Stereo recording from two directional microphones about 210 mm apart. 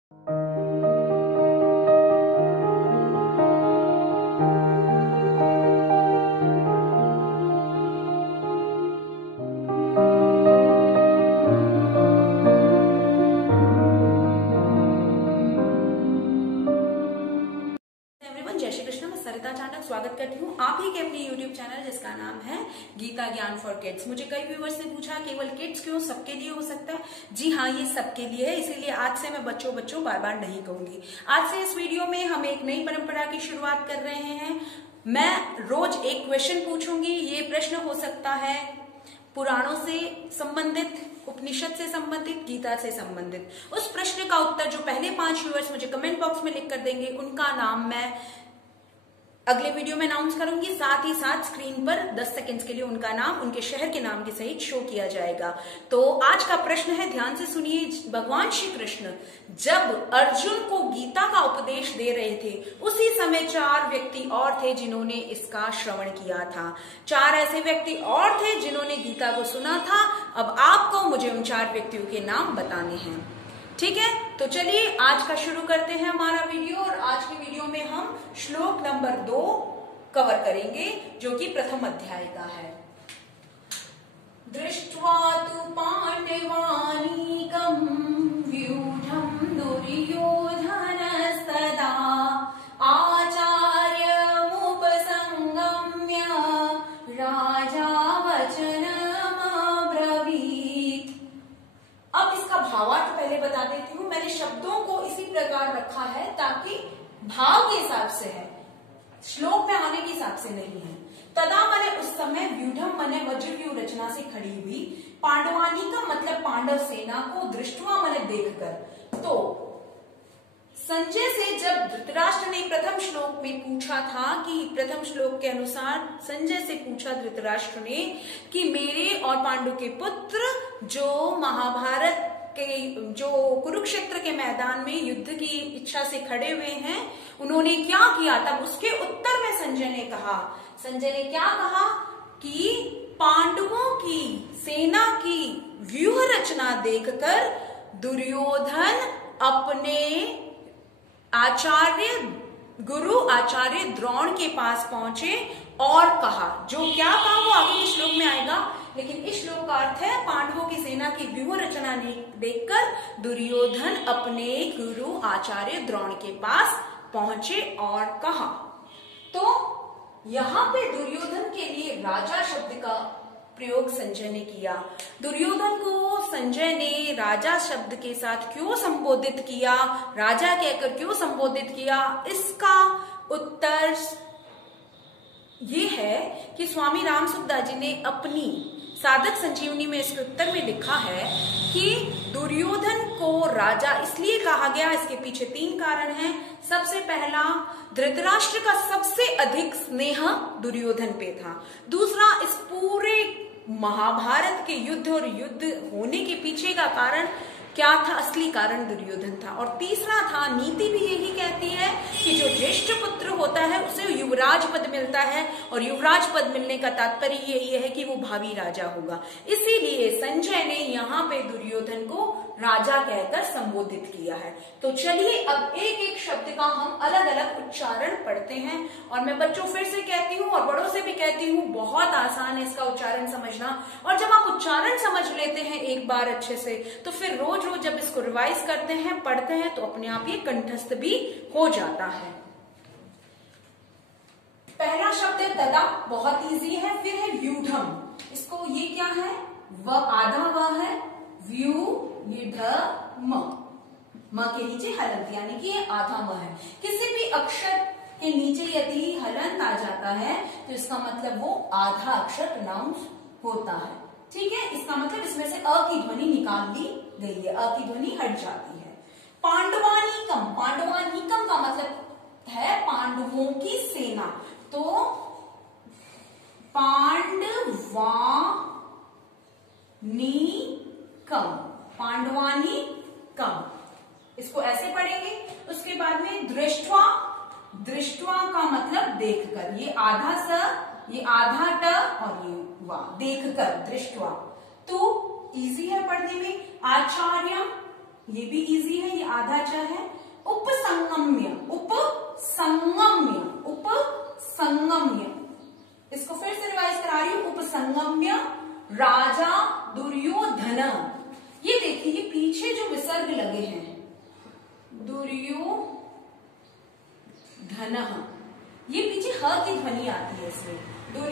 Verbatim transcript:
स्वागत करती हूँ आप ही के अपने YouTube चैनल जिसका नाम है गीता ज्ञान फॉर किड्स। मुझे कई व्यूअर्स ने पूछा केवल किड्स क्यों, सबके लिए हो सकता है? जी हाँ, ये सबके लिए है, इसीलिए आज से मैं बच्चों बच्चों बार बार नहीं कहूंगी। आज से इस वीडियो में हम एक नई परंपरा की शुरुआत कर रहे हैं। मैं रोज एक क्वेश्चन पूछूंगी। ये प्रश्न हो सकता है पुराणों से संबंधित, उपनिषद से संबंधित, गीता से संबंधित। उस प्रश्न का उत्तर जो पहले पांच व्यूअर्स मुझे कमेंट बॉक्स में लिख कर देंगे उनका नाम मैं अगले वीडियो में अनाउंस करूंगी। साथ ही साथ स्क्रीन पर दस सेकंड्स के लिए उनका नाम, उनके शहर के नाम के सहित शो किया जाएगा। तो आज का प्रश्न है, ध्यान से सुनिए। भगवान श्री कृष्ण जब अर्जुन को गीता का उपदेश दे रहे थे उसी समय चार व्यक्ति और थे जिन्होंने इसका श्रवण किया था। चार ऐसे व्यक्ति और थे जिन्होंने गीता को सुना था। अब आपको मुझे उन चार व्यक्तियों के नाम बताने हैं, ठीक है? तो चलिए आज का शुरू करते हैं हमारा वीडियो। और आज के वीडियो में हम श्लोक नंबर दो कवर करेंगे जो कि प्रथम अध्याय का है। दृष्ट्वा तु पाण्डवानीकं व्यूढं दुर्योधनस्तदा आचार्यमुपसंगम्य राजा वचनमब्रवीत्। अब इसका भावार्थ पहले बता देती हूँ। मैंने शब्दों को इसी प्रकार रखा है ताकि भाव के हिसाब से है, श्लोक में आने के हिसाब से नहीं है। तदा माने उस समय, व्यूढ़म माने वज्रव्यूह रचना से खड़ी हुई, पांडवानी का मतलब पांडव सेना को, दृष्टवा माने देखकर। तो संजय से जब धृतराष्ट्र ने प्रथम श्लोक में पूछा था कि प्रथम श्लोक के अनुसार संजय से पूछा धृतराष्ट्र ने कि मेरे और पांडु के पुत्र जो महाभारत के, जो कुरुक्षेत्र के मैदान में युद्ध की इच्छा से खड़े हुए हैं, उन्होंने क्या किया? तब उसके उत्तर में संजय ने कहा, संजय ने क्या कहा कि पांडवों की सेना की व्यूह रचना देखकर दुर्योधन अपने आचार्य गुरु आचार्य द्रोण के पास पहुंचे और कहा, जो क्या कहा वो आगे के श्लोक में आएगा, लेकिन इस श्लोक का अर्थ है पांडवों की सेना की व्यूह रचना देखकर दुर्योधन अपने गुरु आचार्य द्रोण के पास पहुंचे और कहा। तो यहाँ पे दुर्योधन के लिए राजा शब्द का प्रयोग संजय ने किया। दुर्योधन को संजय ने राजा शब्द के साथ क्यों संबोधित किया, राजा कहकर क्यों संबोधित किया, इसका उत्तर ये है कि स्वामी राम सुखदास जी ने अपनी साधक संजीवनी में इसके उत्तर में लिखा है कि दुर्योधन को राजा इसलिए कहा गया, इसके पीछे तीन कारण हैं। सबसे पहला, धृतराष्ट्र का सबसे अधिक स्नेह दुर्योधन पे था। दूसरा, इस पूरे महाभारत के युद्ध और युद्ध होने के पीछे का कारण क्या था, असली कारण दुर्योधन था। और तीसरा था, नीति भी यही कहती है कि जो ज्येष्ठ पुत्र होता है उसे युवराज पद मिलता है, और युवराज पद मिलने का तात्पर्य यही है कि वो भावी राजा होगा। इसीलिए संजय ने यहाँ पे दुर्योधन को राजा कहकर संबोधित किया है। तो चलिए अब एक एक शब्द का हम अलग अलग उच्चारण पढ़ते हैं। और मैं बच्चों फिर से कहती हूँ और बड़ों से भी कहती हूँ, बहुत आसान है इसका उच्चारण समझना। और जब आप उच्चारण समझ लेते हैं एक बार अच्छे से, तो फिर रोज रोज जब इसको रिवाइज करते हैं, पढ़ते हैं, तो अपने आप ये कंठस्थ भी हो जाता है। पहला शब्द है तदा, बहुत इजी है। फिर है व्यूढ़म, इसको ये क्या है, व आधा व है, व्यू ये ढ म, म के नीचे हलंत, यानी कि ये आधा म है। किसी भी अक्षर के नीचे यदि हलंत आ जाता है तो इसका मतलब वो आधा अक्षर प्रोनाउंस होता है। ठीक है, इसका मतलब इसमें से अ की ध्वनि निकाल दी गई है, अ की ध्वनि हट जाती है। पांडवानीकम, पांडवानीकम का मतलब है पांडवों की सेना। तो पांडवानीकम, पांडवानीकम, इसको ऐसे पढ़ेंगे। उसके बाद में दृष्टवा, दृष्टवा का मतलब देखकर, ये आधा स, ये आधा ट और ये वा, देखकर, दृष्टवा। तो इजी है पढ़ने में। आचार्यम, ये भी इजी है, ये आधा च है। उपसंगम्य, उपसंगम्य, उपसंगम्य, इसको फिर से रिवाइज करा रही हूं। उपसंगम्य राजा दुर्योधन, ये देखिए ये पीछे जो विसर्ग लगे हैं, दुर्योधन, ये पीछे ह की ध्वनि आती है इसमें।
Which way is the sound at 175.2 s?
10° left (ahead or behind).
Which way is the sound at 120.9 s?
15° right (ahead or behind).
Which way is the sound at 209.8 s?
Centre (ahead or behind).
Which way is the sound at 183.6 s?
Centre (ahead or behind).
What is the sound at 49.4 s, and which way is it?
A woman's voice, centre (ahead or behind).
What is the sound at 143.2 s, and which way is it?
A woman's voice, 10° left (ahead or behind).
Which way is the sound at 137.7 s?
10° left (ahead or behind).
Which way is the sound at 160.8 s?
5° left (ahead or behind).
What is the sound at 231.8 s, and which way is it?
A woman's voice, 10° left (ahead or behind).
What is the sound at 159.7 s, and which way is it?
A woman's voice, centre (ahead or behind).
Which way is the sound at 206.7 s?
Centre (ahead or behind).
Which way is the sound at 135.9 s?
5° left (ahead or behind).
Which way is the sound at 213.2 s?
Centre (ahead or behind).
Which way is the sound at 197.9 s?
Centre (ahead or behind).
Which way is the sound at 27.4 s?
Centre (ahead or behind).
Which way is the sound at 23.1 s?
Centre (ahead or behind).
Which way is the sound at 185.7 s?
10° left (ahead or behind).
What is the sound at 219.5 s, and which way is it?
A woman's voice, 10° left (ahead or behind).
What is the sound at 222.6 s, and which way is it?
A woman's voice, 10° left (ahead or behind).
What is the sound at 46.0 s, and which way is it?
A woman's voice, centre (ahead or behind).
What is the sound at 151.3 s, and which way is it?
A woman's voice, centre (ahead or behind).